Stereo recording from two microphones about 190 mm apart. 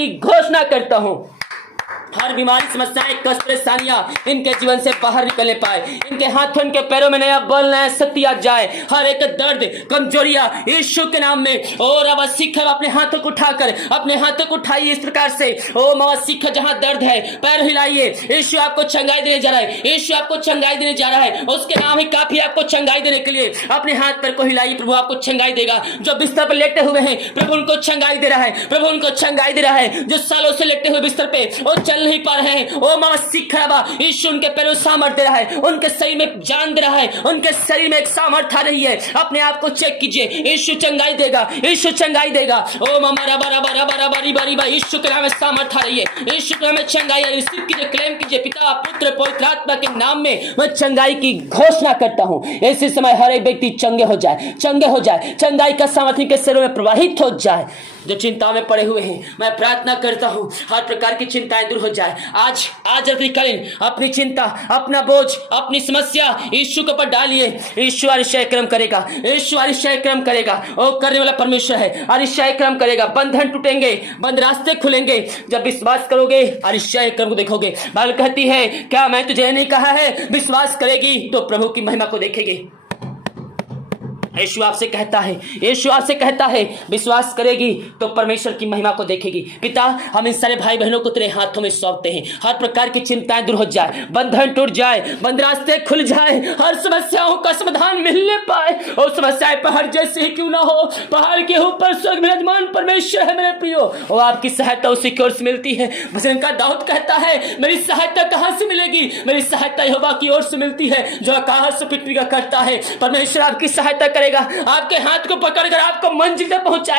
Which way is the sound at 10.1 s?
15° left (ahead or behind).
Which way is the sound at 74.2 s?
25° left (ahead or behind).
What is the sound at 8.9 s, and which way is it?
A man's voice, 25° left (ahead or behind).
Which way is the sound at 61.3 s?
15° left (ahead or behind).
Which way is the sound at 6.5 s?
10° left (ahead or behind).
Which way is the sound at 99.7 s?
20° left (ahead or behind).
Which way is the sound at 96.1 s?
60° left (ahead or behind).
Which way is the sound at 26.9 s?
25° left (ahead or behind).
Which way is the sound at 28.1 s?
15° left (ahead or behind).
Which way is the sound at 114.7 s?
25° left (ahead or behind).